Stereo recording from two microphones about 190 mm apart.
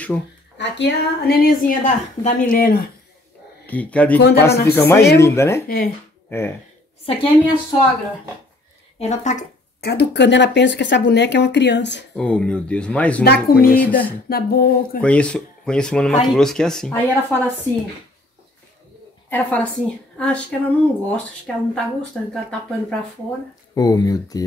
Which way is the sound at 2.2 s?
50° left (ahead or behind).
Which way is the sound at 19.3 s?
10° left (ahead or behind).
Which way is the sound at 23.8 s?
20° left (ahead or behind).